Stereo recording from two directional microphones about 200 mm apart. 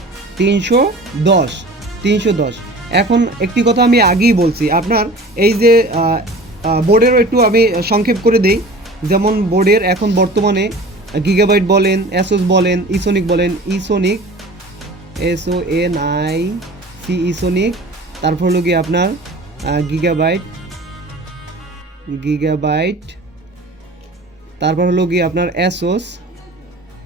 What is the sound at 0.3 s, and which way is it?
Speech, 60° right (ahead or behind).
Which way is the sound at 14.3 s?
Centre (ahead or behind).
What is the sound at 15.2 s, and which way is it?
Speech, 60° right (ahead or behind).